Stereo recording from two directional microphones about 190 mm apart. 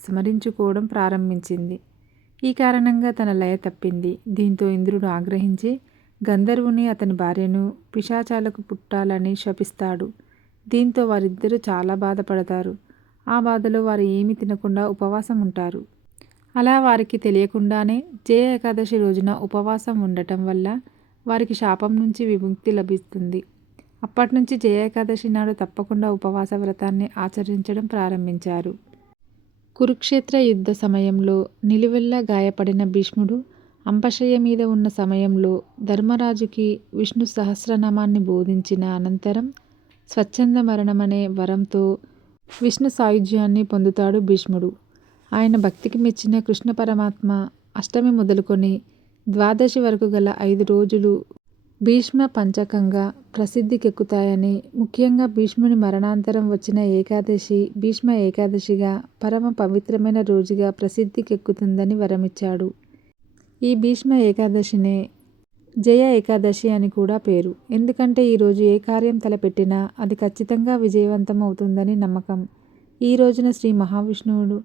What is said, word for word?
స్మరించుకోవడం ప్రారంభించింది. ఈ కారణంగా తన లయ తప్పింది. దీంతో ఇంద్రుడు ఆగ్రహించి గంధర్వుని, అతని భార్యను పిశాచాలకు పుట్టాలని శపిస్తాడు. దీంతో వారిద్దరూ చాలా బాధపడతారు. ఆ బాధలో వారు ఏమీ తినకుండా ఉపవాసం ఉంటారు. అలా వారికి తెలియకుండానే జయ ఏకాదశి రోజున ఉపవాసం ఉండటం వల్ల వారికి శాపం నుంచి విముక్తి లభిస్తుంది. అప్పటి నుంచి జయ ఏకాదశి నాడు తప్పకుండా ఉపవాస వ్రతాన్ని ఆచరించడం ప్రారంభించారు. కురుక్షేత్ర యుద్ధ సమయంలో నిలువెల్లా గాయపడిన భీష్ముడు అంపశయ్య మీద ఉన్న సమయంలో ధర్మరాజుకి విష్ణు సహస్రనామాన్ని బోధించిన అనంతరం స్వచ్ఛంద మరణమనే వరంతో విష్ణు సాయుధ్యాన్ని పొందుతాడు భీష్ముడు. ఆయన భక్తికి మెచ్చిన కృష్ణ పరమాత్మ అష్టమి మొదలుకొని ద్వాదశి వరకు గల ఐదు రోజులు భీష్మ పంచకంగా ప్రసిద్ధికెక్కుతాయని, ముఖ్యంగా భీష్ముని మరణాంతరం వచ్చిన ఏకాదశి భీష్మ ఏకాదశిగా పరమ పవిత్రమైన రోజుగా ప్రసిద్ధికెక్కుతుందని వరమిచ్చాడు. ఈ భీష్మ ఏకాదశినే జయ ఏకాదశి అని కూడా పేరు. ఎందుకంటే ఈరోజు ఏ కార్యం తలపెట్టినా అది ఖచ్చితంగా విజయవంతం అవుతుందని నమ్మకం. ఈ రోజున శ్రీ మహావిష్ణువుడు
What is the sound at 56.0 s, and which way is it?
A woman's voice, 25° right (ahead or behind).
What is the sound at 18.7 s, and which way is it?
Speech, 35° right (ahead or behind).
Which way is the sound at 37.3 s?
25° right (ahead or behind).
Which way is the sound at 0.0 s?
30° right (ahead or behind).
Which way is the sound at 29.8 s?
25° right (ahead or behind).